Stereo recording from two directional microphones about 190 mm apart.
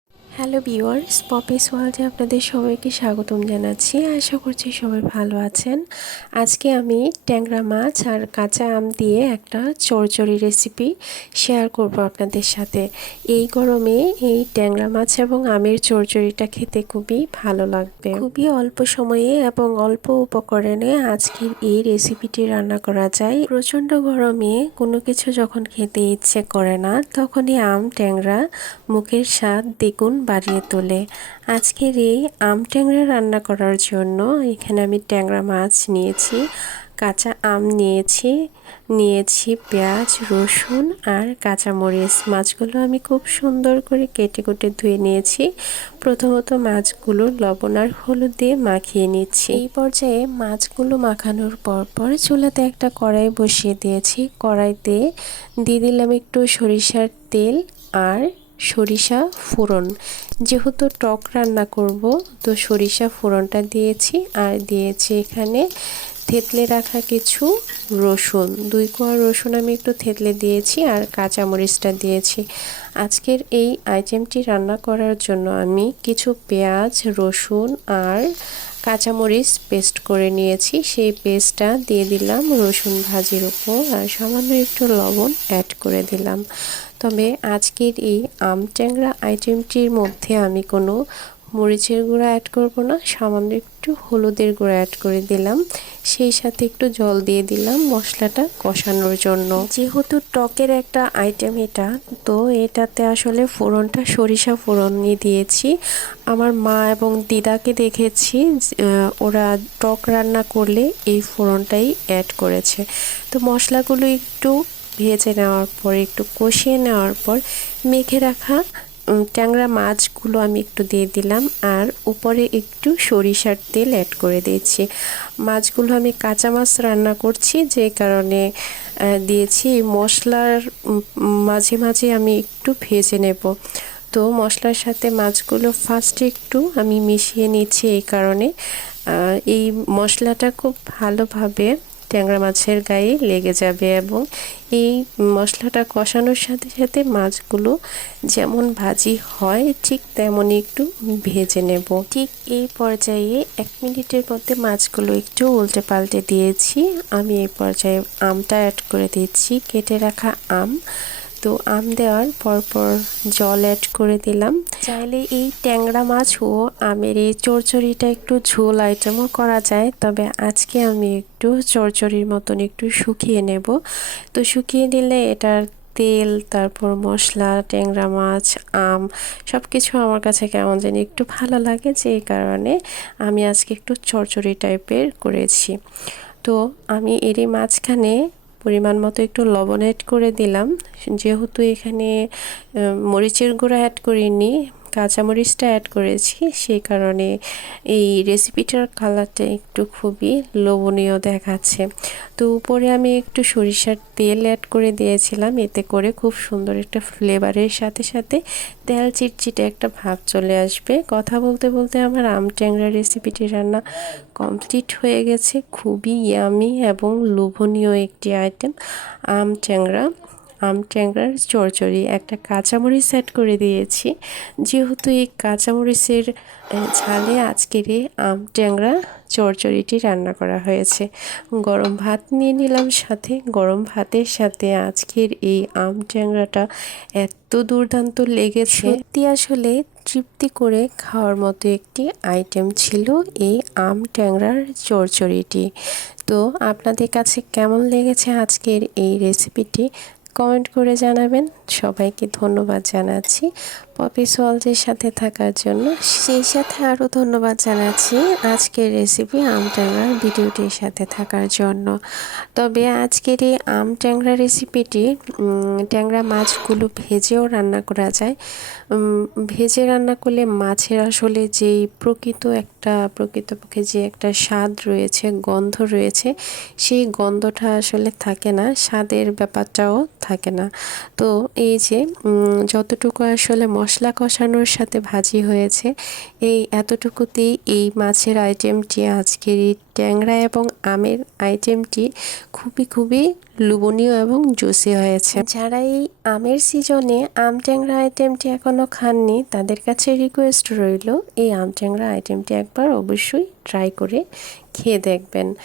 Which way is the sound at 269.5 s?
50° right (ahead or behind).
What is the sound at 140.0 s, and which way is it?
Speech, 50° right (ahead or behind).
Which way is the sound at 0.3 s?
50° right (ahead or behind).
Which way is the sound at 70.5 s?
50° right (ahead or behind).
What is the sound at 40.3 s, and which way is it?
Speech, 35° right (ahead or behind).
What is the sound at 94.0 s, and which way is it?
Speech, 40° right (ahead or behind).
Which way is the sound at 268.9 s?
30° right (ahead or behind).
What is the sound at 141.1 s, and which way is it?
Speech, 45° right (ahead or behind).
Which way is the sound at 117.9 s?
50° right (ahead or behind).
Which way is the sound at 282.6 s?
50° right (ahead or behind).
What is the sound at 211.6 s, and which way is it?
Speech, 45° right (ahead or behind).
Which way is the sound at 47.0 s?
45° right (ahead or behind).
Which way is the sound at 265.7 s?
50° right (ahead or behind).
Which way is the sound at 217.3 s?
45° right (ahead or behind).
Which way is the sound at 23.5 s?
45° right (ahead or behind).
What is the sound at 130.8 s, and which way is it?
Speech, 35° right (ahead or behind).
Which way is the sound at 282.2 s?
35° right (ahead or behind).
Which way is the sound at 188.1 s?
45° right (ahead or behind).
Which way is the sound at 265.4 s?
30° right (ahead or behind).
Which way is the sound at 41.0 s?
45° right (ahead or behind).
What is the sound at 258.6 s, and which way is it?
Speech, 50° right (ahead or behind).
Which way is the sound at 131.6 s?
50° right (ahead or behind).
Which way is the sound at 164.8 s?
50° right (ahead or behind).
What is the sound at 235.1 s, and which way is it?
A woman's voice, 50° right (ahead or behind).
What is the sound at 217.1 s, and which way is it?
Speech, 30° right (ahead or behind).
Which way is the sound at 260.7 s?
50° right (ahead or behind).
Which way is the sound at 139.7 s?
35° right (ahead or behind).